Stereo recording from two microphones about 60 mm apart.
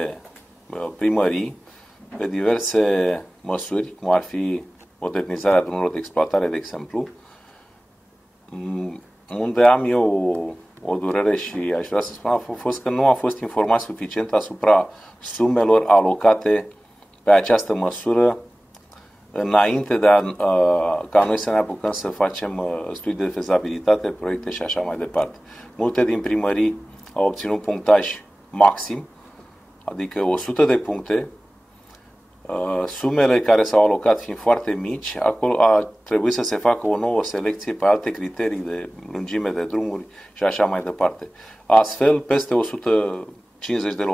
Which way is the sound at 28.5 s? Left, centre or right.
Centre.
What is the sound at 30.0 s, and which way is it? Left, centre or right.
Speech, centre.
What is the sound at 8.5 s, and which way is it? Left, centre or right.
Speech, centre.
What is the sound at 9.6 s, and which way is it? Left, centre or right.
Speech, left.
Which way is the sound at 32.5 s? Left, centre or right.
Centre.